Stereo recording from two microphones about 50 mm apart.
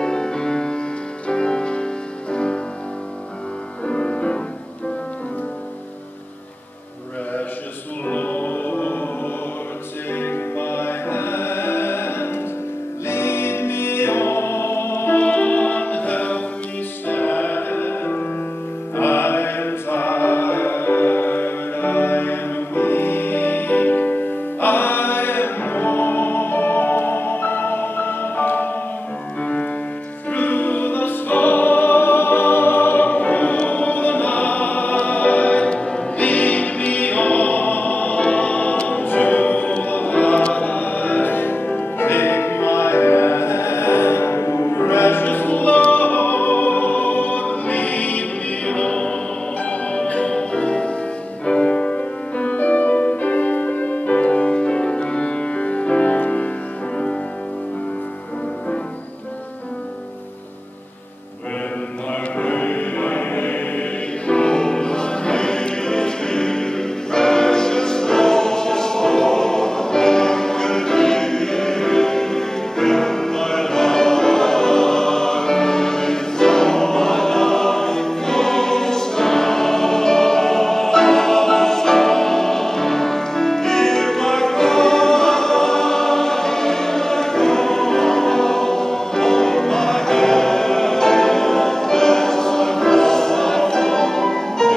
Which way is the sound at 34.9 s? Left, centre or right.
Left.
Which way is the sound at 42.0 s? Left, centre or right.
Left.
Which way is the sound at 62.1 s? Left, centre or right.
Left.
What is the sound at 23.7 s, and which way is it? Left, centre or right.
Music, left.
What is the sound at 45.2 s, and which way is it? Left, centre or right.
Music, left.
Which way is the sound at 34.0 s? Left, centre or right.
Left.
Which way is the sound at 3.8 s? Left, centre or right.
Left.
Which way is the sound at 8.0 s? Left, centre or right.
Left.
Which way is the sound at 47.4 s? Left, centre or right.
Left.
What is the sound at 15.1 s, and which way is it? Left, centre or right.
Music, left.